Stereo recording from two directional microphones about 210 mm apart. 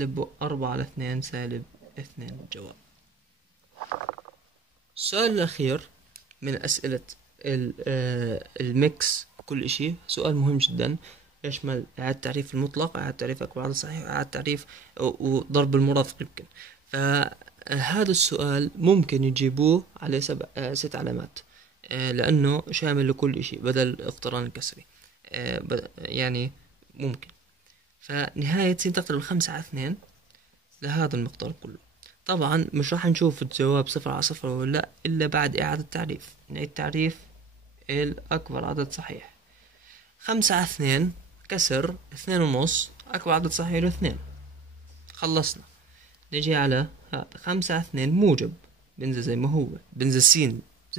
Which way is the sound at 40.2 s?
40° right (ahead or behind).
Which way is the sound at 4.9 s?
30° right (ahead or behind).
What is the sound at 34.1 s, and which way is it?
Speech, 40° right (ahead or behind).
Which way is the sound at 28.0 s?
40° right (ahead or behind).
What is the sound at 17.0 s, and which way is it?
Speech, 45° right (ahead or behind).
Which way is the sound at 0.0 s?
40° right (ahead or behind).